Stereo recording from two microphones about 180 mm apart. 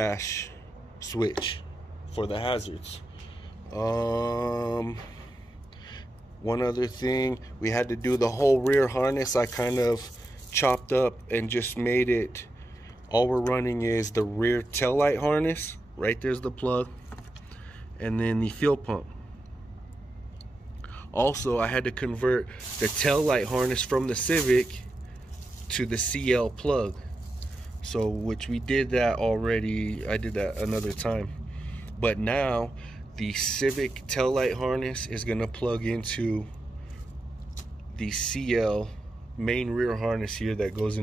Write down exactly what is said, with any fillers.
dash switch for the hazards. Um, one other thing, we had to do the whole rear harness. I kind of chopped up and just made it, all we're running is the rear tail light harness. Right there's the plug, and then the fuel pump. Also, I had to convert the tail light harness from the Civic to the C L plug. So, which we did that already. I did that another time. But now, the Civic tail light harness is gonna plug into the C L main rear harness here that goes in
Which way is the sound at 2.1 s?
30° left (ahead or behind).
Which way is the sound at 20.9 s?
15° left (ahead or behind).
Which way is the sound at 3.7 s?
20° left (ahead or behind).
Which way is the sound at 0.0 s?
15° left (ahead or behind).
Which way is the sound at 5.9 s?
25° left (ahead or behind).